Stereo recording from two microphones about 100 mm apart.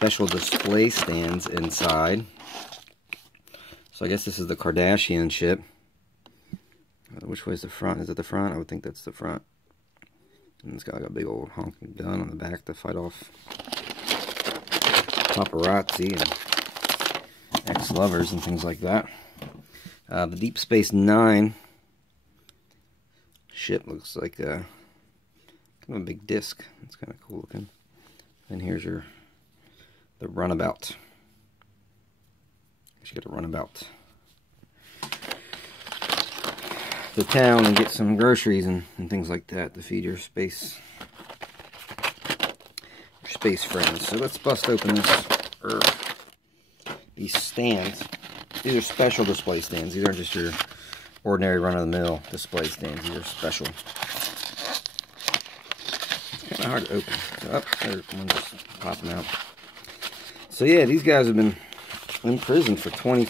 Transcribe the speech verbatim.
special display stands inside. So I guess this is the Kardashian ship. Which way is the front? Is it the front? I would think that's the front. And it's got like a big old honking gun on the back to fight off paparazzi and ex-lovers and things like that. Uh, the Deep Space Nine ship looks like a, kind of a big disc. It's kind of cool looking. And here's your the runabout. You got a runabout to town and get some groceries and, and things like that to feed your space your space friends. So let's bust open this er, these stands. These are special display stands. These aren't just your ordinary run-of-the-mill display stands. These are special. It's kind of hard to open. So up there, one's popping out. So yeah, these guys have been in prison for twenty,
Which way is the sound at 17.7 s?
50° left (ahead or behind).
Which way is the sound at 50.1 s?
40° left (ahead or behind).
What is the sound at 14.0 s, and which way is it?
Crumpling, 5° right (ahead or behind).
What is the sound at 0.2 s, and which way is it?
Speech, 30° left (ahead or behind).